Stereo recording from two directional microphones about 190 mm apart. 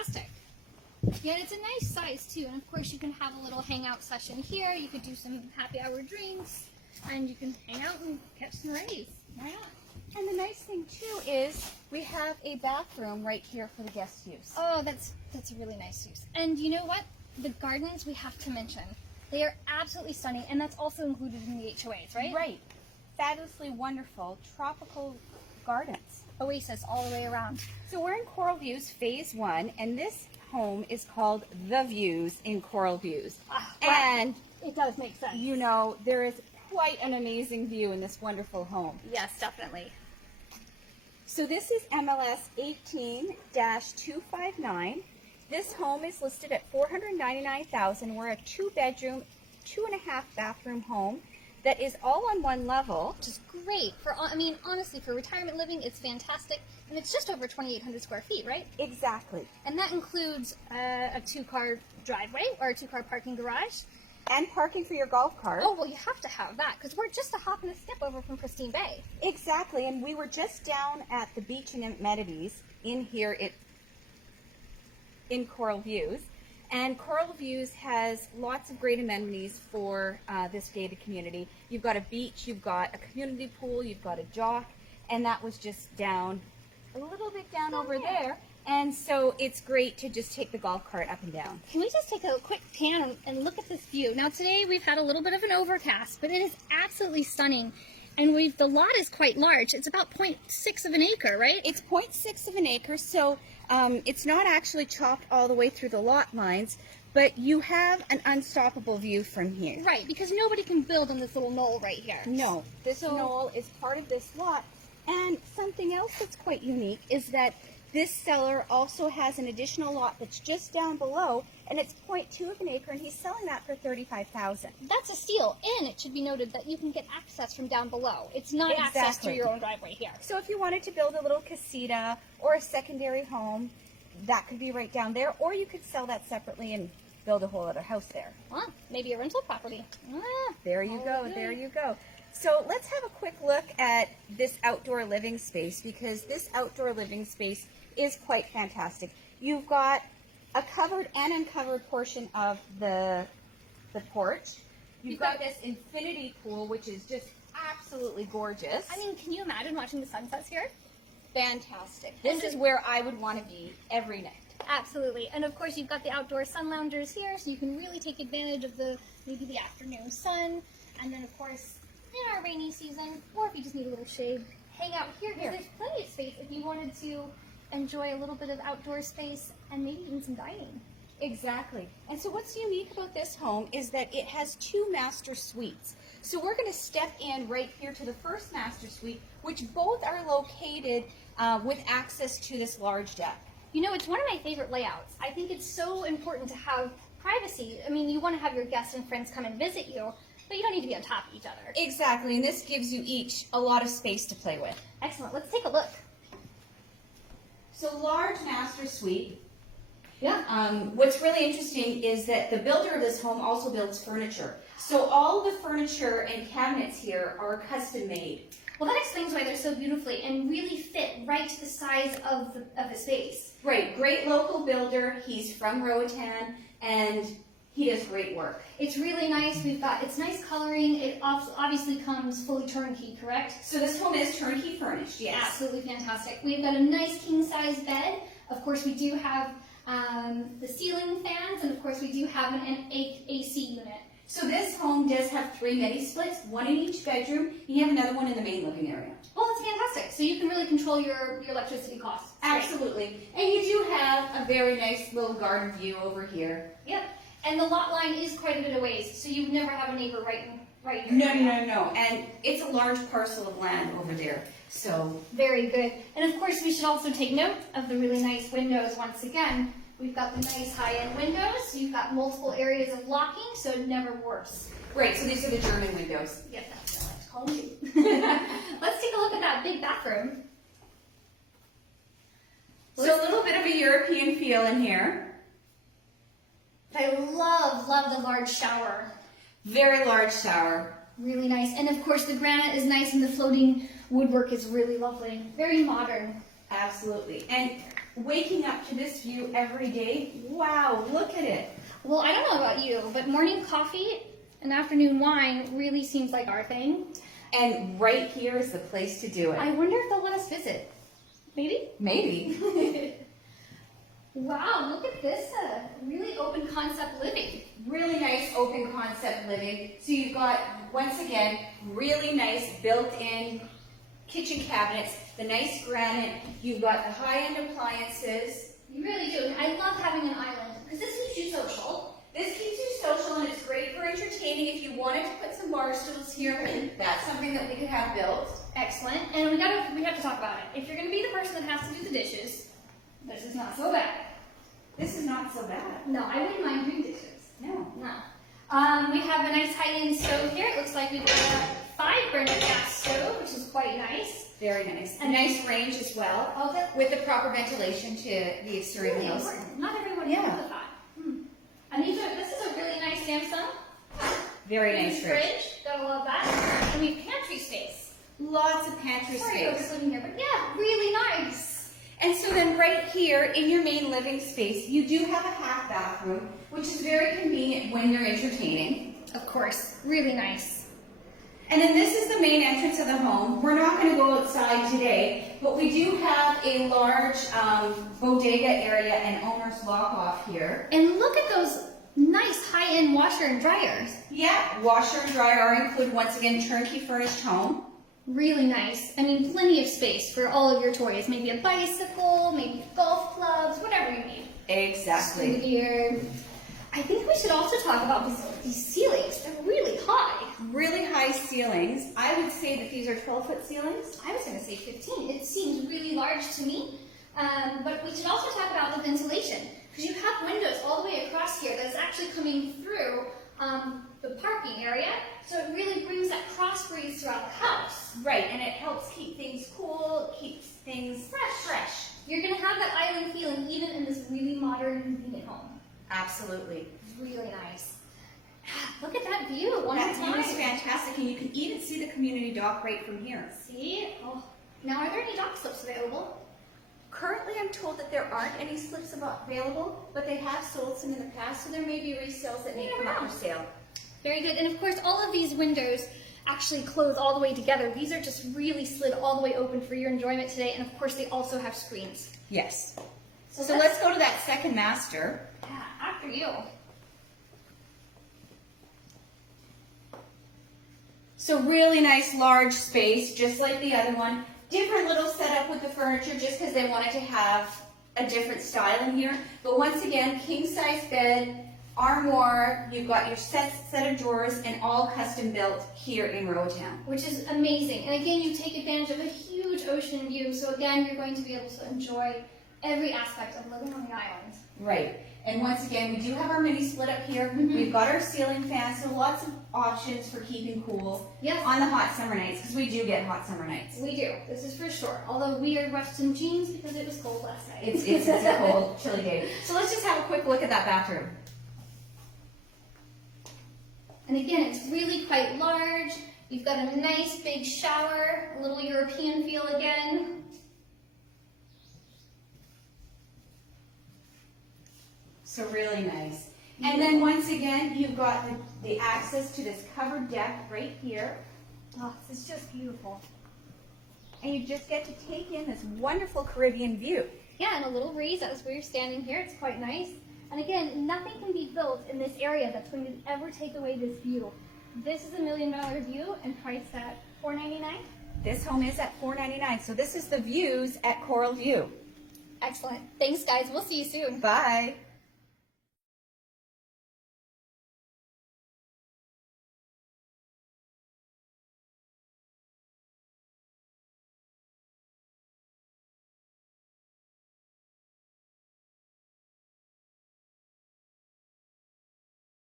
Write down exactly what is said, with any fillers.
Yeah, it's a nice size too, and of course you can have a little hangout session here. You could do some happy hour drinks, and you can hang out and catch some rays. Why not? And the nice thing too is we have a bathroom right here for the guest use. Oh, that's that's a really nice use. And you know what? The gardens we have to mention. They are absolutely stunning, and that's also included in the H O As, right? Right. Fabulously wonderful tropical gardens. Oasis all the way around. So we're in Coral Views Phase One, and this home is called The Views in Coral Views. Ah, and it does make sense. You know, there is quite an amazing view in this wonderful home. Yes, definitely. So this is M L S eighteen dash two five nine. This home is listed at four hundred ninety-nine thousand dollars. We're a two bedroom, two and a half bathroom home that is all on one level. Which is great. For, I mean, honestly, for retirement living, it's fantastic. And it's just over twenty-eight hundred square feet, right? Exactly. And that includes uh, a two-car driveway or a two-car parking garage. And parking for your golf cart. Oh, well, you have to have that because we're just a hop and a skip over from Pristine Bay. Exactly. And we were just down at the beach and amenities in here at, in Coral Views. And Coral Views has lots of great amenities for uh, this gated community. You've got a beach, you've got a community pool, you've got a jock, and that was just down, a little bit down over there. And so it's great to just take the golf cart up and down. Can we just take a quick pan and look at this view? Now today we've had a little bit of an overcast, but it is absolutely stunning. And we've the lot is quite large. It's about zero point six of an acre, right? It's zero point six of an acre, so um, it's not actually chopped all the way through the lot lines, but you have an unstoppable view from here. Right, because nobody can build on this little knoll right here. No, this so, knoll is part of this lot. And something else that's quite unique is that this seller also has an additional lot that's just down below, and it's zero point two of an acre, and he's selling that for thirty-five thousand dollars. That's a steal, and it should be noted that you can get access from down below. It's not exactly. access through your own driveway here. So if you wanted to build a little casita or a secondary home, that could be right down there, or you could sell that separately and build a whole other house there. Well, maybe a rental property. Ah, there you go, good. there you go. So let's have a quick look at this outdoor living space, because this outdoor living space is quite fantastic. You've got a covered and uncovered portion of the the porch. You've got this infinity pool, which is just absolutely gorgeous. I mean, can you imagine watching the sunsets here? Fantastic. This is where I would want to be every night. Absolutely. And of course, you've got the outdoor sun loungers here, so you can really take advantage of the maybe the afternoon sun. And then, of course, in our rainy season, or if you just need a little shade, hang out here. Here. There's plenty of space if you wanted to enjoy a little bit of outdoor space and maybe even some dining. Exactly. And so what's unique about this home is that it has two master suites. So we're going to step in right here to the first master suite, which both are located uh, with access to this large deck. You know, it's one of my favorite layouts. I think it's so important to have privacy. I mean, you want to have your guests and friends come and visit you, but you don't need to be on top of each other. Exactly, and this gives you each a lot of space to play with. Excellent. Let's take a look. So large master suite. Yeah. Um, what's really interesting is that the builder of this home also builds furniture. So all the furniture and cabinets here are custom made. Well, that explains why they're so beautifully and really fit right to the size of the, of the space. Right. Great local builder. He's from Roatan, and he does great work. It's really nice. We've got, it's nice coloring. It obviously comes fully turnkey, correct? So this home is turnkey furnished, yes. Absolutely fantastic. We've got a nice king-size bed. Of course, we do have um, the ceiling fans, and of course, we do have an, an A C unit. So this home does have three mini splits, one in each bedroom. You have another one in the main living area. Well, that's fantastic. So you can really control your, your electricity costs. Absolutely. Right. And you do have a very nice little garden view over here. Yep. And the lot line is quite a bit of ways, so you would never have a neighbor right in, right in No, no, no. And it's a large parcel of land over there. So very good. And of course, we should also take note of the really nice windows once again. We've got the nice high-end windows. You've got multiple areas of locking, so it never works. Right, so these are the German windows. Yes, that's what I like to call them. Let's take a look at that big bathroom. So a little bit of a European feel in here. I love, love the large shower. Very large shower. Really nice. And of course the granite is nice and the floating woodwork is really lovely. Very modern. Absolutely. And waking up to this view every day, wow, look at it. Well, I don't know about you, but morning coffee and afternoon wine really seems like our thing. And right here is the place to do it. I wonder if they'll let us visit. Maybe? Maybe. Wow, look at this, uh, really open concept living. Really nice open concept living. So you've got, once again, really nice built-in kitchen cabinets, the nice granite, you've got the high-end appliances. You really do, and I love having an island, because this keeps you social. This keeps you social, and it's great for entertaining. If you wanted to put some bar stools here, that's something that we could have built. Excellent, and we gotta, we have to talk about it. If you're gonna be the person that has to do the dishes, this is not so bad. This is not so bad. No, I wouldn't mind doing dishes. No. No. Um, we have a nice high-end stove here. It looks like we've got a five-burner gas stove, which is quite nice. Very nice. A nice range as well, oh, that, with the proper ventilation to the exterior really meals. Important. Not everyone yeah. has the five. Hmm. And these are, this is a really nice Samsung. Very nice fridge. fridge. Gotta love that. And we have pantry space. Lots of pantry Sorry space. Sorry, here, but yeah, really nice. And so then right here in your main living space, you do have a half bathroom, which is very convenient when you're entertaining. Of course, really nice. And then this is the main entrance of the home. We're not going to go outside today, but we do have a large um, bodega area and owner's lock-off here. And look at those nice high-end washer and dryers. Yeah, washer and dryer are included, once again, turnkey furnished home. Really nice. I mean, plenty of space for all of your toys. Maybe a bicycle, maybe golf clubs, whatever you need. Exactly. Here. I think we should also talk about these, these ceilings. They're really high. Really high ceilings. I would say that these are twelve foot ceilings. I was going to say fifteen. It seems really large to me. Um, but we should also talk about the ventilation. Because you have windows all the way across here that's actually coming through um, the parking area, so it really brings that cross breeze throughout the house. Right, and it helps keep things cool, keeps things fresh. Fresh. You're going to have that island feeling even in this really modern, convenient home. Absolutely. Really nice. Look at that view. One that view is fantastic, and you can even see the community dock right from here. See? Oh. Now, are there any dock slips available? Currently, I'm told that there aren't any slips available, but they have sold some in the past, so there may be resales that may come up for sale. Very good. And of course, all of these windows actually close all the way together. These are just really slid all the way open for your enjoyment today. And of course, they also have screens. Yes. So, so let's, let's go to that second master. Yeah, after you. So really nice large space, just like the other one. Different little setup with the furniture just because they wanted to have a different style in here. But once again, king size bed, armoire, you've got your set, set of drawers, and all custom built here in Rotown. Which is amazing. And again, you take advantage of a huge ocean view. So again, you're going to be able to enjoy every aspect of living on the island. Right. And once again, we do have our mini split up here. Mm-hmm. We've got our ceiling fans, so lots of options for keeping cool yes. on the hot summer nights, because we do get hot summer nights. We do. This is for sure. Although we are dressed in jeans because it was cold last night. It's, it's, it's a cold, chilly day. So let's just have a quick look at that bathroom. And again, it's really quite large. You've got a nice big shower, a little European feel again. So really nice. And then once again, you've got the, the access to this covered deck right here. Oh, this is just beautiful. And you just get to take in this wonderful Caribbean view. Yeah, and a little breeze. That's where you're standing here. It's quite nice. And again, nothing can be built in this area that's going to ever take away this view. This is a million dollar view and priced at four ninety-nine. This home is at four ninety-nine. So this is the views at Coral View. Excellent. Thanks, guys. We'll see you soon. Bye.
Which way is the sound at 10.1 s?
15° right (ahead or behind).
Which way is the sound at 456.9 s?
10° left (ahead or behind).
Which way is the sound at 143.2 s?
10° right (ahead or behind).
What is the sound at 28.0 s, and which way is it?
A woman's voice, centre (ahead or behind).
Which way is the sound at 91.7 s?
35° left (ahead or behind).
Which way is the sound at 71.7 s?
10° right (ahead or behind).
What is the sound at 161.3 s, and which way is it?
A woman's voice, 30° left (ahead or behind).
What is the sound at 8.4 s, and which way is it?
A woman's voice, 50° right (ahead or behind).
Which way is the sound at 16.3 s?
35° left (ahead or behind).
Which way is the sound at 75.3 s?
5° right (ahead or behind).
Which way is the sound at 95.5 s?
55° left (ahead or behind).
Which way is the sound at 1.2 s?
40° right (ahead or behind).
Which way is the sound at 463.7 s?
60° left (ahead or behind).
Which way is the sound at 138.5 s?
25° left (ahead or behind).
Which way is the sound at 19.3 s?
15° left (ahead or behind).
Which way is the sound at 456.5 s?
30° left (ahead or behind).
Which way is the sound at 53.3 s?
20° left (ahead or behind).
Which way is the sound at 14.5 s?
30° left (ahead or behind).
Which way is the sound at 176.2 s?
15° right (ahead or behind).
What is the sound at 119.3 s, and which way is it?
A woman's voice, 45° right (ahead or behind).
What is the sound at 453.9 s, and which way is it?
A woman's voice, 35° left (ahead or behind).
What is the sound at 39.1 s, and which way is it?
A woman's voice, centre (ahead or behind).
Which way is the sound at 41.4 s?
25° right (ahead or behind).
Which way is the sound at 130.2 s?
15° right (ahead or behind).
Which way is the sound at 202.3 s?
25° left (ahead or behind).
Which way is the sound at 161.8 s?
10° left (ahead or behind).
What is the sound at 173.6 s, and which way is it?
A woman's voice, 15° right (ahead or behind).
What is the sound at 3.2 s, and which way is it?
A woman's voice, 35° right (ahead or behind).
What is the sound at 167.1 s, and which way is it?
A woman's voice, 15° right (ahead or behind).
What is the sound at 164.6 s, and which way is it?
A woman's voice, 5° right (ahead or behind).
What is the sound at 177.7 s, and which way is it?
A woman's voice, 15° right (ahead or behind).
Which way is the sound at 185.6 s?
15° left (ahead or behind).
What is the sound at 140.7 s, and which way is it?
A woman's voice, 15° right (ahead or behind).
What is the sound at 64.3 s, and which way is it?
Speech, 15° right (ahead or behind).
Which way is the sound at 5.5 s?
55° right (ahead or behind).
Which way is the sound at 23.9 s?
Centre (ahead or behind).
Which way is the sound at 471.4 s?
40° left (ahead or behind).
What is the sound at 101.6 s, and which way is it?
A woman's voice, 30° right (ahead or behind).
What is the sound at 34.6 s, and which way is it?
Speech, 25° left (ahead or behind).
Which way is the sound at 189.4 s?
20° left (ahead or behind).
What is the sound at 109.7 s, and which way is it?
A woman's voice, 60° left (ahead or behind).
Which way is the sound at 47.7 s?
5° right (ahead or behind).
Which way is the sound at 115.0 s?
30° right (ahead or behind).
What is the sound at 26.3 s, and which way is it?
A woman's voice, 15° left (ahead or behind).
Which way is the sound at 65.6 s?
15° left (ahead or behind).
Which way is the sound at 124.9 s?
35° left (ahead or behind).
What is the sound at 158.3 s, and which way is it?
A woman's voice, 15° left (ahead or behind).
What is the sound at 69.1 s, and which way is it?
Speech, 15° right (ahead or behind).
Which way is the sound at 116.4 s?
50° right (ahead or behind).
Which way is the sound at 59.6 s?
20° left (ahead or behind).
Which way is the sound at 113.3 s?
25° right (ahead or behind).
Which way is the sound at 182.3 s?
25° left (ahead or behind).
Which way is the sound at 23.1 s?
Centre (ahead or behind).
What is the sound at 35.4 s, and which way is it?
A woman's voice, 15° right (ahead or behind).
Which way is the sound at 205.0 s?
10° right (ahead or behind).